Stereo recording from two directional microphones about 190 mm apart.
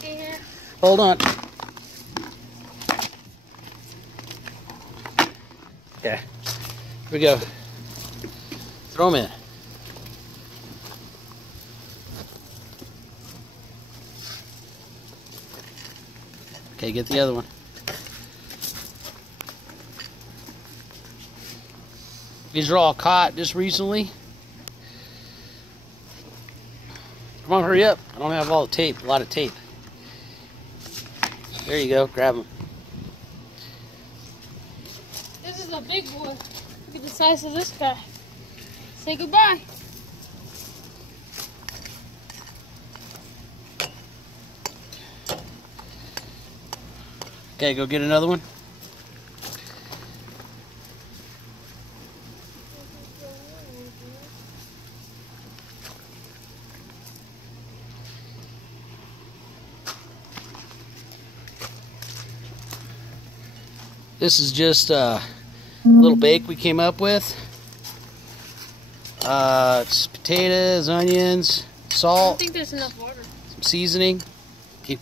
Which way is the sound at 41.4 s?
10° right (ahead or behind).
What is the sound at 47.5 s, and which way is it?
Speech, centre (ahead or behind).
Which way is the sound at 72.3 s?
50° left (ahead or behind).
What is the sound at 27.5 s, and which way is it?
Speech, 5° right (ahead or behind).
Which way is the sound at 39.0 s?
35° left (ahead or behind).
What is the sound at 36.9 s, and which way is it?
Bird, 55° left (ahead or behind).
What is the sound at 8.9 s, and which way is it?
Speech, centre (ahead or behind).